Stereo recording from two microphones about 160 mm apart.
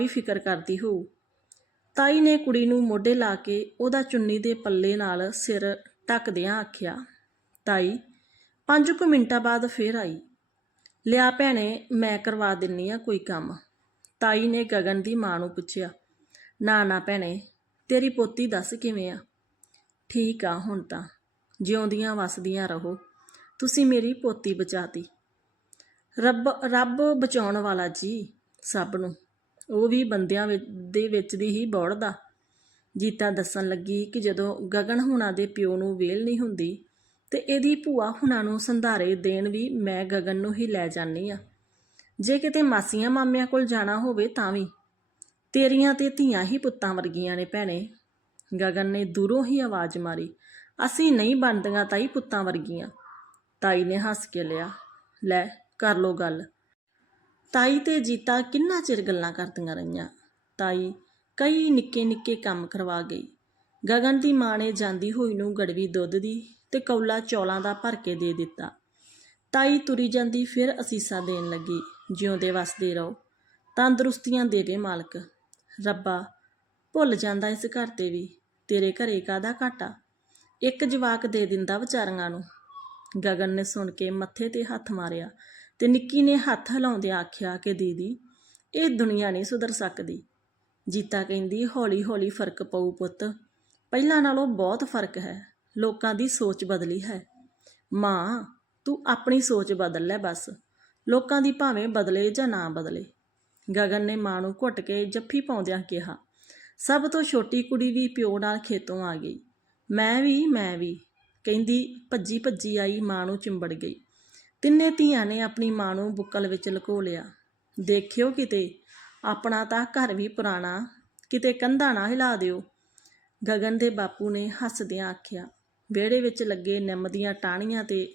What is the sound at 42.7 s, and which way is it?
A woman's voice, 15° right (ahead or behind).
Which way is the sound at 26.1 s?
15° right (ahead or behind).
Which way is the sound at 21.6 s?
15° right (ahead or behind).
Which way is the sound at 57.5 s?
20° right (ahead or behind).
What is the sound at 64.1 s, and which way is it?
A woman's voice, 20° right (ahead or behind).